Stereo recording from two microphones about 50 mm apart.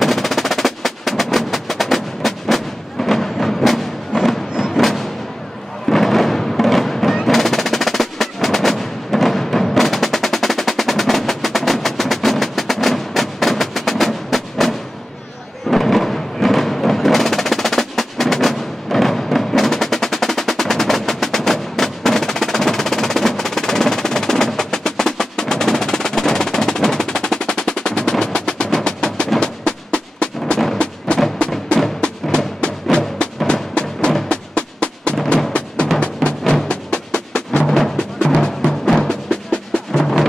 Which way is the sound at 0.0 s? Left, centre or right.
Centre.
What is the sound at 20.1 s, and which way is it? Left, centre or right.
Music, centre.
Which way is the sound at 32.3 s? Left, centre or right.
Centre.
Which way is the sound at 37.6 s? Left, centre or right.
Centre.